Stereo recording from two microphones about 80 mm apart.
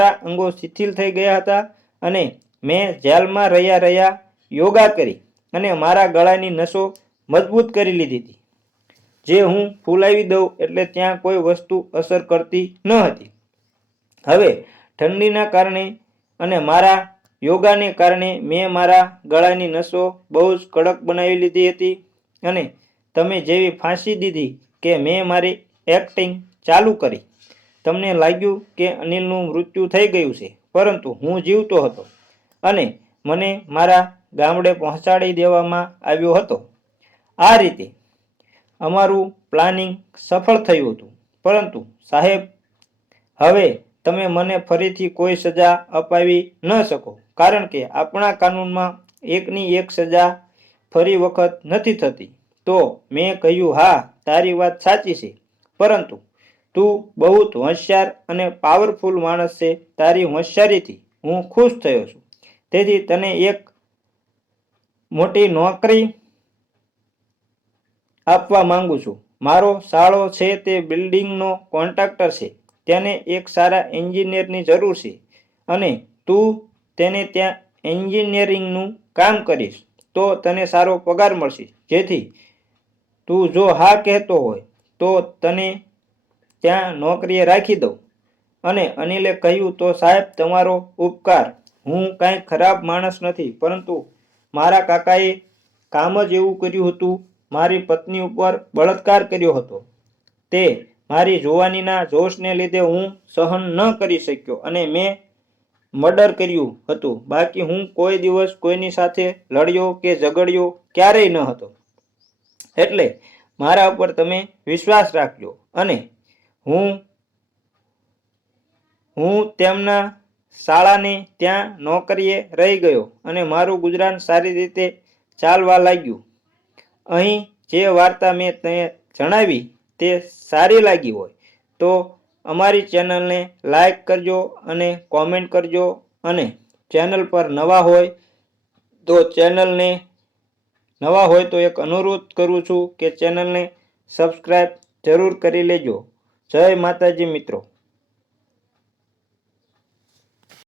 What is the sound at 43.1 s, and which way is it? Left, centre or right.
Speech, right.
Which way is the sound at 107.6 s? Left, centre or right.
Right.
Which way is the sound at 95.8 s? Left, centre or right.
Right.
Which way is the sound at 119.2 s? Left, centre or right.
Centre.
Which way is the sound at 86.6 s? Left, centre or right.
Right.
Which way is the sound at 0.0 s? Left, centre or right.
Right.